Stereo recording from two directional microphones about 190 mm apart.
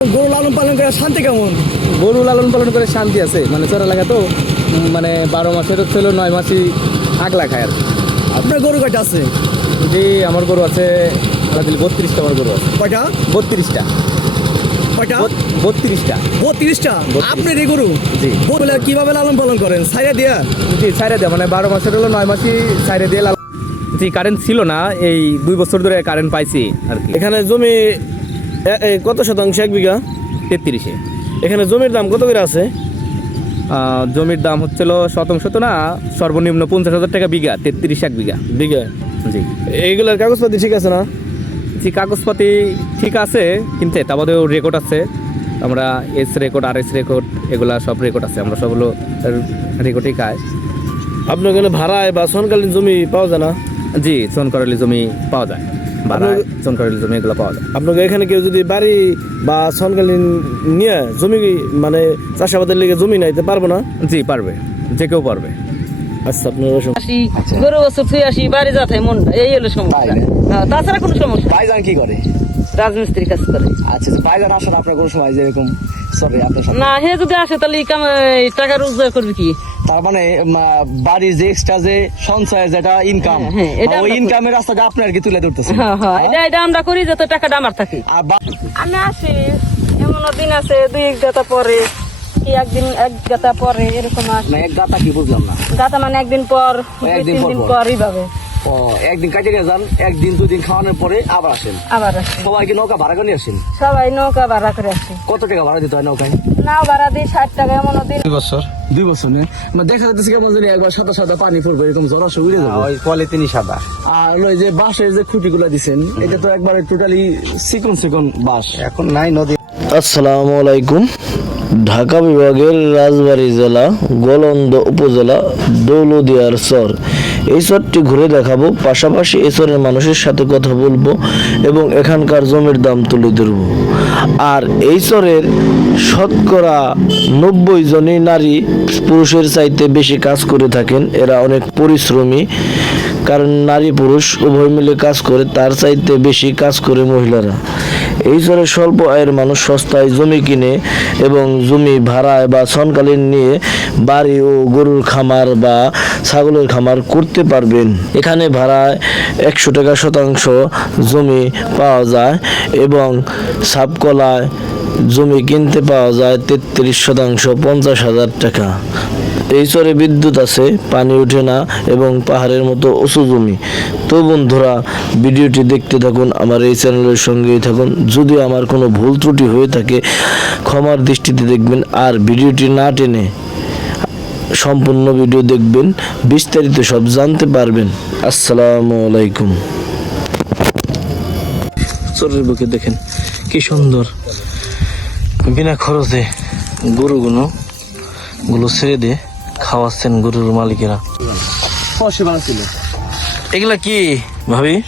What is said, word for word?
গরু লালন পালন করে শান্তি কেমন? গরু লালন পালন করে শান্তি আছে, মানে চড়া লাগা তো, মানে বারো মাসের ছিল নয় মাসই আগলা খায় আর। আপনার গরু কয়টা আছে? জি আমার গরু আছে বত্রিশটা। আমার গরু আছে কয়টা? বত্রিশটা। কয়টা? বত্রিশটা। বত্রিশটা আপনার এই গরু? জি। গরু কিভাবে লালন পালন করেন? ছাইরা দিয়া? জি ছাইরা দেয়া, মানে বারো মাসের হলো নয় মাসই ছাইরা দিয়ে লালন। জি কারেন্ট ছিল না, এই দুই বছর ধরে কারেন্ট পাইছি আর কি। এখানে জমি কত শতাংশ? এক বিঘা তেত্রিশে। এখানে জমির দাম কত করে আছে? জমির দাম হচ্ছিল শতাংশ তো না, সর্বনিম্ন পঞ্চাশ হাজার টাকা বিঘা, তেত্রিশ এক বিঘা। বিঘা? জি। এইগুলোর কাগজপাতি ঠিক আছে না? জি কাগজপাতি ঠিক আছে, কিন্তু তা বাদেও রেকর্ড আছে, আমরা এস রেকর্ড আর এস রেকর্ড এগুলা সব রেকর্ড আছে, আমরা সবগুলো রেকর্ডই খাই। আপনার এখানে ভাড়ায় বা সনকালীন জমি পাওয়া যায় না? জি সনকালীন জমি পাওয়া যায়, ভাড়ায় সনকালীন জমি এগুলো পাওয়া যায়। আপনাকে এখানে কেউ যদি বাড়ি বা সনকালীন নিয়ে জমি মানে চাষাবাদের লেগে জমি নাইতে পারবো না? জি পারবে, যে কেউ পারবে। আচ্ছা আপনার গরু বছর ছুঁয়ে আসি, বাড়ি যাতে মন, এই হলো সমস্যা, তাছাড়া কোনো সমস্যা। ভাইজান কি করে? রাজমিস্ত্রির কাজ করে। আচ্ছা ভাইজান আসেন আপনার কোনো সময় যেরকম সরি আপনার না, হে যদি আসে তাহলে টাকা রোজগার করবে কি? তার মানে বাড়ির যে এক্সট্রা যে সঞ্চয় যেটা ইনকাম, ওই ইনকামের রাস্তাটা আপনার কি তুলে ধরতেছে? হ্যাঁ হ্যাঁ এটা এটা আমরা করি যাতে টাকাটা আমার থাকে। আমি আসি এমন দিন আছে দুই এক গাতা পরে কি একদিন এক গাতা পরে এরকম আসে। এক গাতা কি বুঝলাম না? গাতা মানে একদিন পর তিন দিন পর এইভাবে। ও একদিন কাটে নিয়ে যান, একদিন দুদিন খাওয়ানোর পরে আবার আসেন? আবার আসেন। সবাই কি নৌকা ভাড়া করে আসেন? সবাই নৌকা ভাড়া করে আসে। কত টাকা ভাড়া দিতে হয় নৌকায়? নাও ভাড়া দিই ষাট টাকা এমন দিন। দুই বছর? দুই বছর না মানে দেখা যাচ্ছে কেমন জানি একবার সাদা সাদা পানি পড়বে, এরকম জলাশয় উড়ে যাবে। ওই পলিথিনই সাদা। আর ওই যে বাঁশের যে খুঁটিগুলো দিচ্ছেন এটা তো একবারে টোটালি চিকন চিকন বাঁশ, এখন নাই নদী। আসসালামু আলাইকুম। ঢাকা বিভাগের রাজবাড়ী জেলা গোলন্দ উপজেলা দৌলদিয়ার চর, এই চরটি ঘুরে দেখাবো, পাশাপাশি এই চরের মানুষের সাথে কথা বলবো এবং এখানকার জমির দাম তুলে ধরবো। আর এই চরের শতকরা নব্বই জনই নারী পুরুষের চাইতে বেশি কাজ করে থাকেন, এরা অনেক পরিশ্রমী, কারণ নারী পুরুষ উভয় মিলে কাজ করে, তার চাইতে বেশি কাজ করে মহিলারা। এই চরে স্বল্প আয়ের মানুষ সস্তায় জমি কিনে এবং জমি ভাড়ায় বা সনকালীন নিয়ে বাড়ি ও গরুর খামার বা ছাগলের খামার করতে পারবেন। এখানে ভাড়ায় একশো টাকা শতাংশ জমি পাওয়া যায় এবং সাবকলায় জমি কিনতে পাওয়া যায় তেত্রিশ শতাংশ পঞ্চাশ হাজার টাকা। এই চরে বিদ্যুৎ আছে, পানি ওঠে না এবং পাহাড়ের মতো উঁচু জমি। তো বন্ধুরা ভিডিওটি দেখতে থাকুন, আমার এই চ্যানেলের সঙ্গেই থাকুন। যদি আমার কোনো ভুল ত্রুটি হয়ে থাকে ক্ষমার দৃষ্টিতে দেখবেন, আর ভিডিওটি না টেনে সম্পূর্ণ ভিডিও দেখবেন, বিস্তারিত সব জানতে পারবেন। আসসালামু আলাইকুম। চরের বুকে দেখেন কি সুন্দর বিনা খরচে গরুগুলো গুলো ছেড়ে দিয়ে খাওয়াচ্ছেন গরুর মালিকেরা। এগুলা কি ভাবি?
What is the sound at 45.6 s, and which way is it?
A man's voice, 5° left (ahead or behind).